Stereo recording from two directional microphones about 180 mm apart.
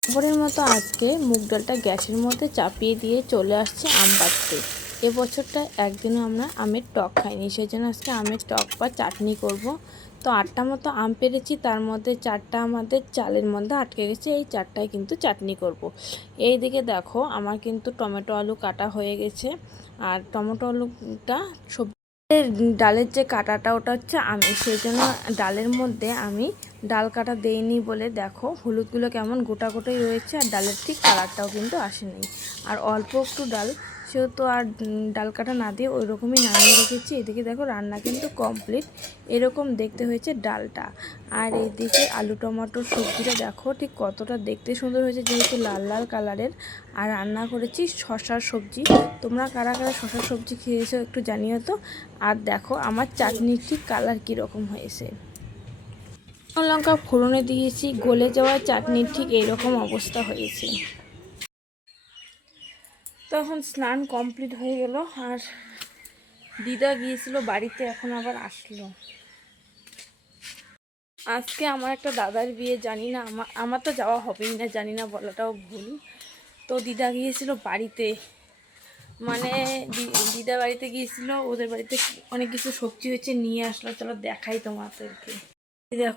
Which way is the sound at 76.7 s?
10° right (ahead or behind).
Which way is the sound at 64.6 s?
15° right (ahead or behind).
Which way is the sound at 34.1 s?
15° left (ahead or behind).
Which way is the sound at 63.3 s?
15° right (ahead or behind).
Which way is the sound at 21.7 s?
15° left (ahead or behind).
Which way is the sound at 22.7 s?
15° left (ahead or behind).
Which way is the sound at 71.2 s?
10° right (ahead or behind).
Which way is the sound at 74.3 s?
10° left (ahead or behind).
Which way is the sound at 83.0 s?
5° right (ahead or behind).